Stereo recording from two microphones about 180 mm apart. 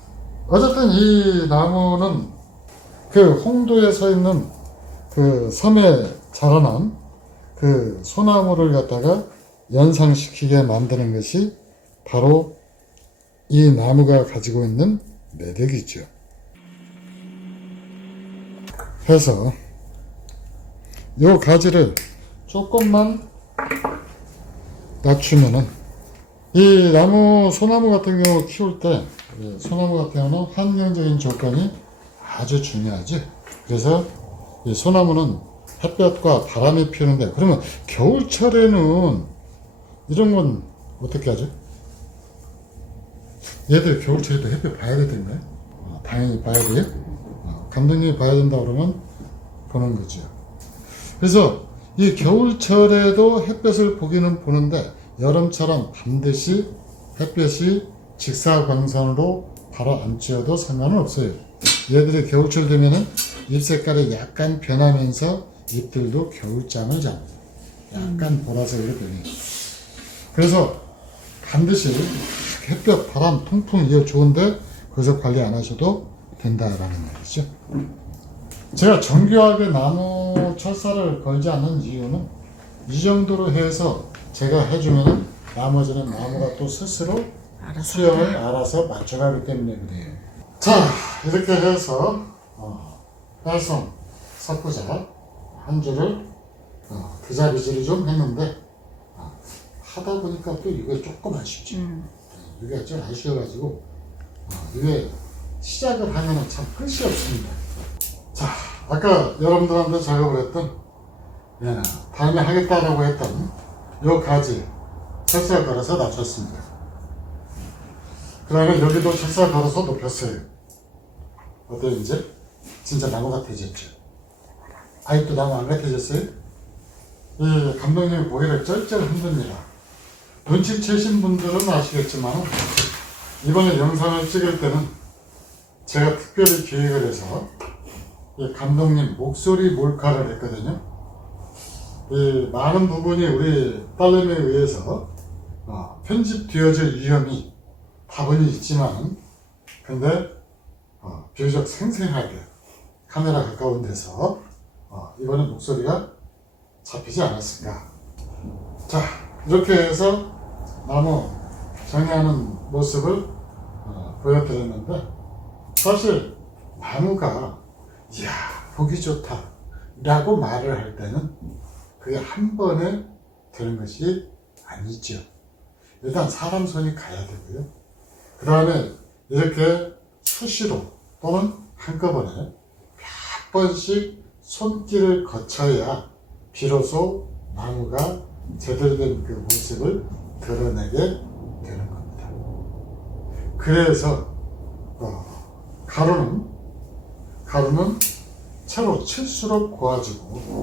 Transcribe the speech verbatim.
어쨌든 이 나무는 그 홍도에 서 있는 그 섬에 자라난 그 소나무를 갖다가 연상시키게 만드는 것이 바로 이 나무가 가지고 있는 매력이죠. 해서 요 가지를 조금만 낮추면은 이 나무, 소나무 같은 경우 키울 때 소나무 같은 경우는 환경적인 조건이 아주 중요하죠. 그래서 이 소나무는 햇볕과 바람이 피우는데, 그러면 겨울철에는 이런 건 어떻게 하죠? 얘들 겨울철에도 햇볕 봐야 되던가요? 어, 당연히 봐야 돼요. 어, 감독님이 봐야 된다 그러면 보는 거죠. 그래서 이 겨울철에도 햇볕을 보기는 보는데, 여름처럼 반드시 햇볕이 직사광선으로 바로 안 쬐어도 상관은 없어요. 얘들이 겨울철 되면은 잎 색깔이 약간 변하면서 잎들도 겨울잠을 잡니다. 약간 보라색으로 변해요. 그래서 반드시 햇볕, 바람, 통풍 이거 좋은데 거기서 관리 안 하셔도 된다라는 말이죠. 제가 정교하게 나무 철사를 걸지 않는 이유는 이 정도로 해서 제가 해주면은 나머지는 나무가 또 스스로 알아서 수영을 알아서 맞춰가기 때문에 그래요. 자, 이렇게 해서 어, 빨송, 석구자 한 줄을 어, 드자비질을 좀 했는데 어, 하다 보니까 또 이거 조금 아쉽죠. 음. 이게 좀 아쉬워가지고 어, 이게 시작을 하면은 참 끝이 없습니다. 자, 아까 여러분들한테 작업을 했던 예, 다음에 하겠다라고 했던 요 가지 철사 걸어서 낮췄습니다. 그 다음에 여기도 철사 걸어서 높였어요. 어때요 이제? 진짜 나무 같아졌죠? 아직도 나무 안 같아졌어요? 이 감독님이 고개를 쩔쩔 흔듭니다. 눈치채신 분들은 아시겠지만 이번에 영상을 찍을 때는 제가 특별히 기획을 해서 이 감독님 목소리 몰카를 했거든요. 이 많은 부분이 우리 딸내미에 의해서 어, 편집되어질 위험이 다분히 있지만, 근데 어, 비교적 생생하게 카메라 가까운 데서 어, 이번에 목소리가 잡히지 않았을까. 자, 이렇게 해서 나무 정리하는 모습을 어, 보여드렸는데, 사실 나무가 이야 보기 좋다 라고 말을 할 때는 그게 한 번에 되는 것이 아니죠. 일단 사람 손이 가야 되고요. 그 다음에 이렇게 수시로 또는 한꺼번에 몇 번씩 손길을 거쳐야 비로소 나무가 제대로 된 그 모습을 드러내게 되는 겁니다. 그래서 어, 가루는 가루는 채로 칠수록 고와지고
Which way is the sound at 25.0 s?
45° left (ahead or behind).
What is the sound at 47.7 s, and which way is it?
Speech, 50° left (ahead or behind).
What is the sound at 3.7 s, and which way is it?
A man's voice, 25° left (ahead or behind).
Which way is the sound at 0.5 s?
25° left (ahead or behind).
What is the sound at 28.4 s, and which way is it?
Speech, 45° left (ahead or behind).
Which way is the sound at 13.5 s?
55° left (ahead or behind).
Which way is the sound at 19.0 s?
45° left (ahead or behind).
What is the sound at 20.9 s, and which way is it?
Speech, 70° left (ahead or behind).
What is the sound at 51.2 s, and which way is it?
Speech, 45° left (ahead or behind).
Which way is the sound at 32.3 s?
45° left (ahead or behind).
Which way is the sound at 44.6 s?
60° left (ahead or behind).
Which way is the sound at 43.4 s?
50° left (ahead or behind).